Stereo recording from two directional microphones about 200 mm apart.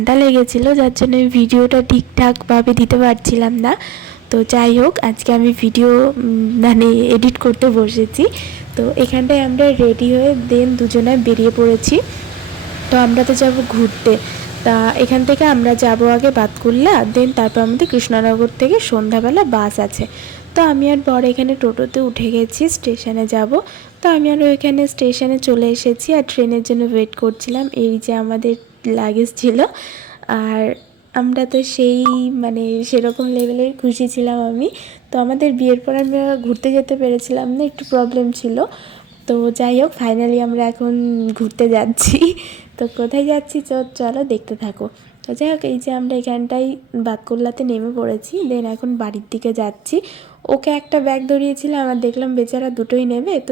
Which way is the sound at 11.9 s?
45° right (ahead or behind).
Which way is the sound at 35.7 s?
35° right (ahead or behind).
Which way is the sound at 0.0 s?
55° right (ahead or behind).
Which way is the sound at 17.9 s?
45° right (ahead or behind).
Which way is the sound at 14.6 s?
45° right (ahead or behind).